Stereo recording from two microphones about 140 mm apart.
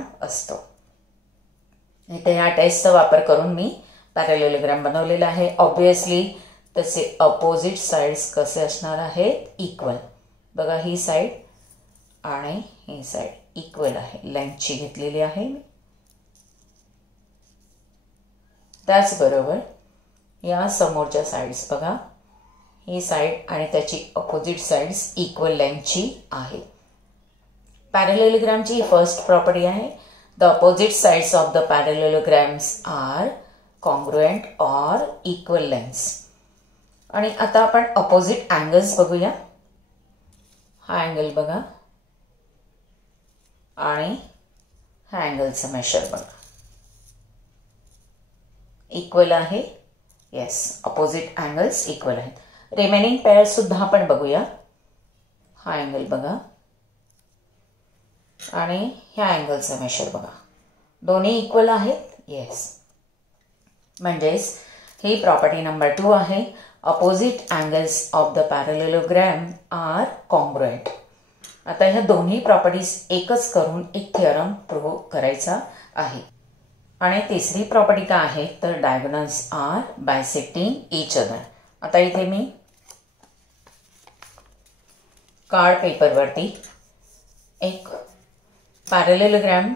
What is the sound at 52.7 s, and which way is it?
Speech, 30° left (ahead or behind).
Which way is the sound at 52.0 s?
20° left (ahead or behind).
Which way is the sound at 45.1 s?
20° left (ahead or behind).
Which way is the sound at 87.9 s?
20° left (ahead or behind).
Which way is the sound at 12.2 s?
25° left (ahead or behind).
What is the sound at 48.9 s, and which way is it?
A woman's voice, 20° left (ahead or behind).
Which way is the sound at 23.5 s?
25° left (ahead or behind).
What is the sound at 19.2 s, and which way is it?
Speech, 25° left (ahead or behind).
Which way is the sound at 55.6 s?
20° left (ahead or behind).